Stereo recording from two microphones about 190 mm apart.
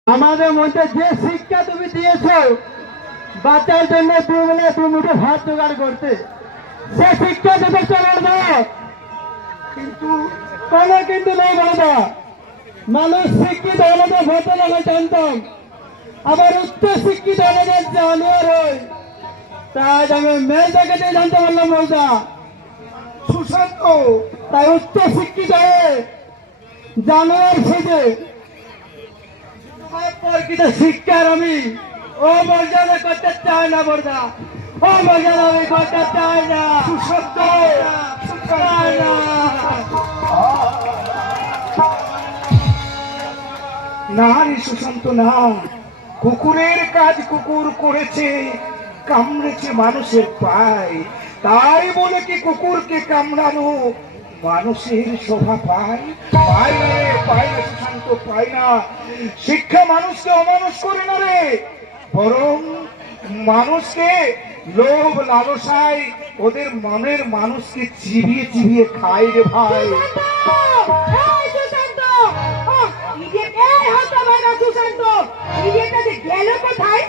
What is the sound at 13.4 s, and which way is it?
A man's voice, 40° left (ahead or behind).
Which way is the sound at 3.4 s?
60° left (ahead or behind).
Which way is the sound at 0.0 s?
55° left (ahead or behind).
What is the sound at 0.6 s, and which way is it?
A man's voice, 65° left (ahead or behind).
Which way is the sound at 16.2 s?
45° left (ahead or behind).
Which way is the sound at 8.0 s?
60° left (ahead or behind).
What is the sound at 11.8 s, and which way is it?
A man's voice, 45° left (ahead or behind).